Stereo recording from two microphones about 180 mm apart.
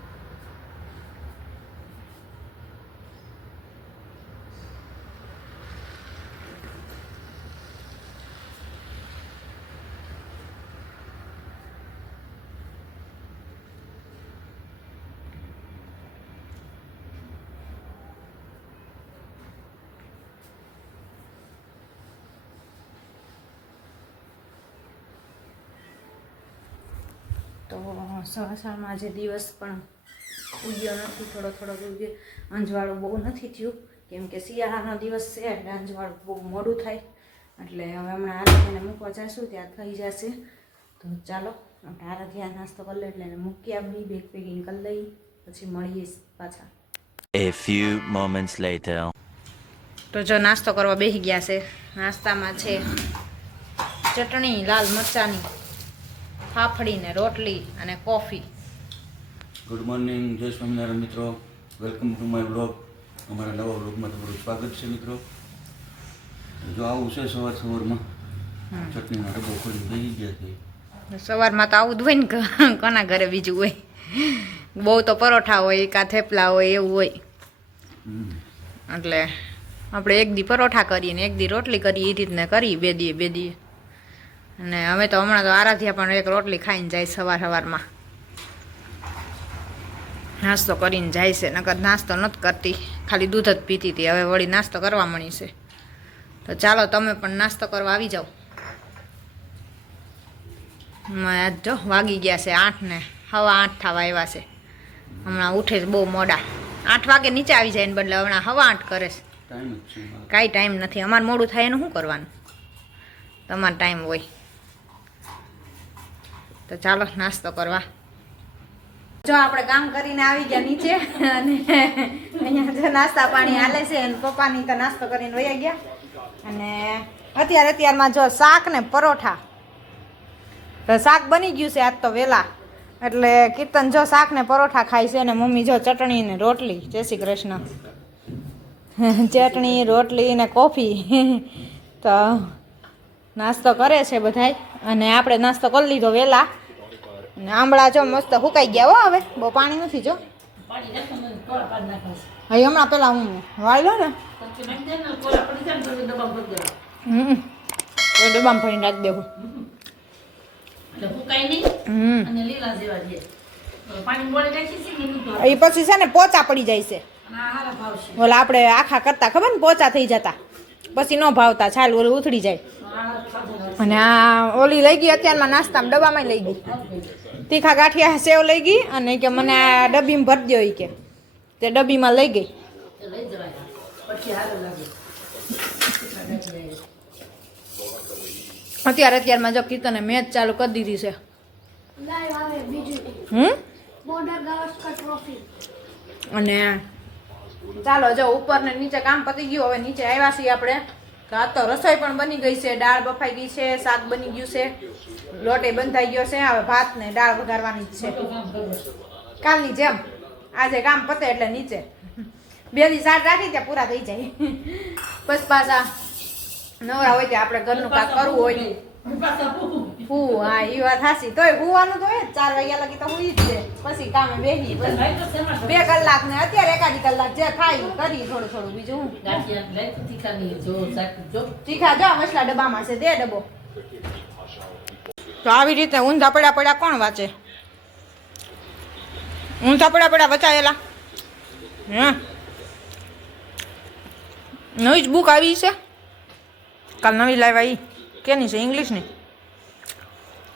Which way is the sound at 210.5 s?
Centre (ahead or behind).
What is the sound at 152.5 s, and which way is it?
A woman's voice, 25° right (ahead or behind).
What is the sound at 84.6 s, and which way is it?
Speech, 5° left (ahead or behind).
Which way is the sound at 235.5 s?
5° left (ahead or behind).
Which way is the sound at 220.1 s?
Centre (ahead or behind).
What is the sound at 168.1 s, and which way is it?
A woman's voice, 10° right (ahead or behind).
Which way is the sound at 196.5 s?
70° left (ahead or behind).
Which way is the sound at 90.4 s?
5° left (ahead or behind).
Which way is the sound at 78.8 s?
Centre (ahead or behind).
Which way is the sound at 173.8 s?
5° right (ahead or behind).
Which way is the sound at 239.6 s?
Centre (ahead or behind).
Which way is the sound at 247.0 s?
5° left (ahead or behind).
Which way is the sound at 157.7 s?
Centre (ahead or behind).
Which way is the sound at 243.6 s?
5° left (ahead or behind).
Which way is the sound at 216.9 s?
5° left (ahead or behind).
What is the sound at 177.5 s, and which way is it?
A woman's voice, 10° right (ahead or behind).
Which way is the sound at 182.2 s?
Centre (ahead or behind).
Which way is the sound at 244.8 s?
10° left (ahead or behind).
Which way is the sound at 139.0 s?
10° right (ahead or behind).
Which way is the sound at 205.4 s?
Centre (ahead or behind).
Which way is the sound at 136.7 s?
Centre (ahead or behind).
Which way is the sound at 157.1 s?
10° right (ahead or behind).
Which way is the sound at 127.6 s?
5° right (ahead or behind).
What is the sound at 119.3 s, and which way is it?
A woman's voice, 5° left (ahead or behind).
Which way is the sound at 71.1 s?
Centre (ahead or behind).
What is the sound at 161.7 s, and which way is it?
A woman's voice, 15° right (ahead or behind).